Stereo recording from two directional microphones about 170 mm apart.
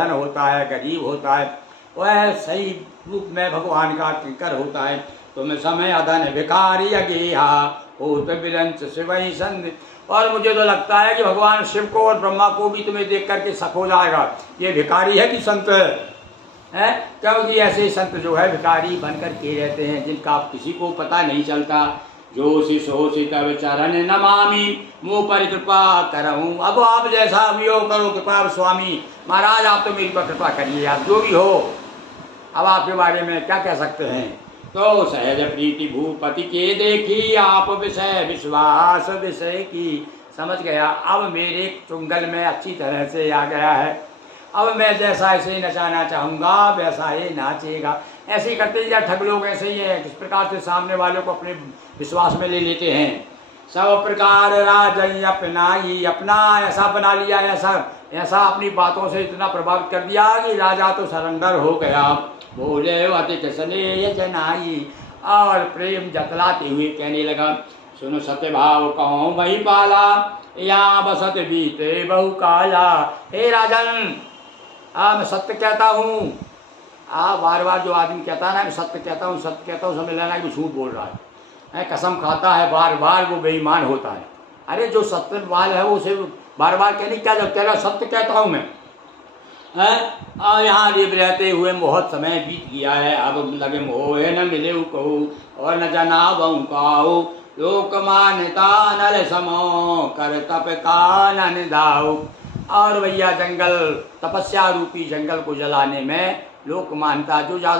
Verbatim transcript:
होता है, गरीब होता है, वह सही रूप में भगवान का किंकर होता है। तुम समय अधन भिखारी अगेहा होत विरंच शिवई संध। और मुझे तो लगता है कि भगवान शिव को और ब्रह्मा को भी तुम्हें देख करके शक हो जाएगा, ये भिखारी है कि संत है, क्योंकि ऐसे संत जो है भिखारी बनकर के रहते हैं, जिनका किसी को पता नहीं चलता। जो सी सो सी तब चरण नमामि मुँह पर कृपा करऊँ। अब आप जैसा भी हो करो कृपा स्वामी महाराज, आप तो मेरी पर कृपा करिए, आप जो भी हो। अब आपके बारे में क्या कह सकते हैं। तो सहज प्रीति भूपति के देखी आप विषय विश्वास विषय की। समझ गया, अब मेरे चुंगल में अच्छी तरह से आ गया है। अब मैं जैसा ऐसे नचाना चाहूँगा वैसा ये नाचेगा। ऐसे ही करते या ठग लोग ऐसे ही हैं, किस प्रकार से सामने वालों को अपने विश्वास में ले लेते हैं। सब प्रकार राजई अपनाई, अपना ऐसा बना लिया, ऐसा ऐसा अपनी बातों से इतना प्रभावित कर दिया कि राजा तो सरेंडर हो गया। बोले अधिक स्नेह जनाई, और प्रेम जतलाते हुए कहने लगा, सुनो सत्य भाव कहूँ वही पाला, यहाँ बसत बीते बहु काला। हे राजन, आ मैं सत्य कहता हूँ। आ बार बार जो आदमी कहता है ना मैं सत्य कहता हूँ सत्य कहता हूँ, समझ लेना कि झूठ बोल रहा है, कसम खाता है बार बार, वो बेईमान होता है। अरे जो सत्य वाल है वो उसे बार बार कहने क्या जब कह रहा सत्य कहता हूँ मैं। है यहाँ रिब रहते हुए बहुत समय बीत गया है, अब लगे मोह न मिले कहूँ और न जना बहु काऊ। लोक मान्यता नल समो कर तप कानन दाऊ। और भैया जंगल, तपस्या रूपी जंगल को जलाने में लोक मान्यता जो ज़्यादा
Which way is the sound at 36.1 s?
30° right (ahead or behind).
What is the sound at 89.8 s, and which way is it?
Speech, 25° right (ahead or behind).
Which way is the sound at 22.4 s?
30° right (ahead or behind).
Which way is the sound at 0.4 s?
15° right (ahead or behind).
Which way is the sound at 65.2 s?
15° right (ahead or behind).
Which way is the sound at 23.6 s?
30° right (ahead or behind).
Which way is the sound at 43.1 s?
15° right (ahead or behind).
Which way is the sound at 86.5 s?
15° right (ahead or behind).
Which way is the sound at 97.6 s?
25° right (ahead or behind).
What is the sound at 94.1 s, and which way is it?
Speech, 30° right (ahead or behind).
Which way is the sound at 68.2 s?
30° right (ahead or behind).